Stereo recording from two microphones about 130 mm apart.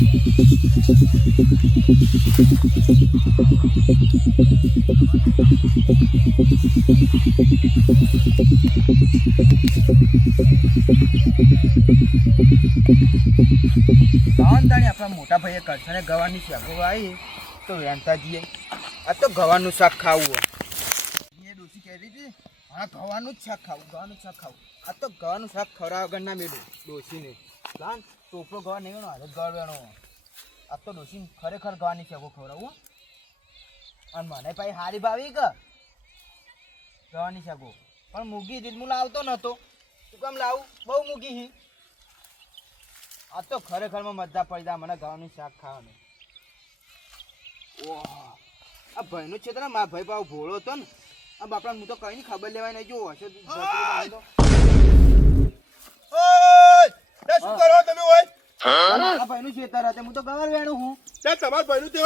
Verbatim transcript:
આપણા મોટા ભાઈએ કરશે ગવાની શાકો આવી તો વેણતા જઈએ. આ તો ગવાનું શાક ખાવું એ ડોસી કહેતી હતી હા ગવાનું જ શાક ખાવું ગવાનું શાક ખાવું. આ તો ગવાનું શાક ખવડાવ વગર ના મેળવું ડોસીને લાન ટોપલો ગવા નહીં વેણો હારે ગળ વેણો. આ તો ડોસી ખરેખર ગવાની શાકો ખવડાવું અને મને ભાઈ હારી ભાવી કે ગવાની શાકો પણ મૂગી દીધ હું લાવતો નહોતો તું કેમ લાવું બહુ મૂગી હી. આ તો ખરેખરમાં મજા પડી જાય મને ગવાનું શાક ખાવાનું. ઓહ આ ભાઈનું છે ને મારા ભાઈ ભાવ ભોળો હતો ને આ બાપડા હું તો કઈ નહીં ખબર લેવાય નહીં જો હશે શું કરો તમે હોય આ ભાઈનું ખેતર હતું હું તો ગવાર વેણું હું તમારા ભાઈનું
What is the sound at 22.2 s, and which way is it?
Speech, 35° left (ahead or behind).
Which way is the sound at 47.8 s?
5° left (ahead or behind).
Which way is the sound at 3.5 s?
45° right (ahead or behind).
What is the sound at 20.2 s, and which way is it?
Speech, 15° right (ahead or behind).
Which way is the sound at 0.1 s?
45° right (ahead or behind).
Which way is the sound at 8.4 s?
30° right (ahead or behind).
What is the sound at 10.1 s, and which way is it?
Music, 20° left (ahead or behind).